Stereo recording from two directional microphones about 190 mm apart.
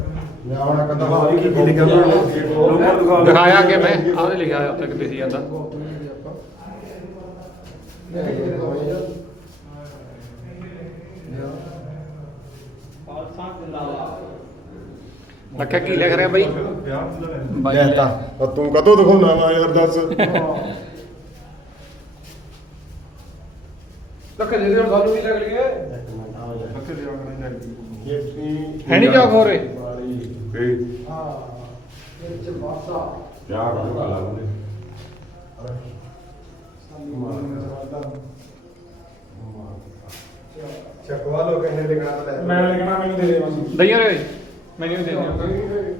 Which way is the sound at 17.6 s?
25° right (ahead or behind).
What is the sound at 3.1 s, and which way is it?
A man's voice, 10° right (ahead or behind).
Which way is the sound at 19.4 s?
40° right (ahead or behind).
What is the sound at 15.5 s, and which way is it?
A man's voice, 10° right (ahead or behind).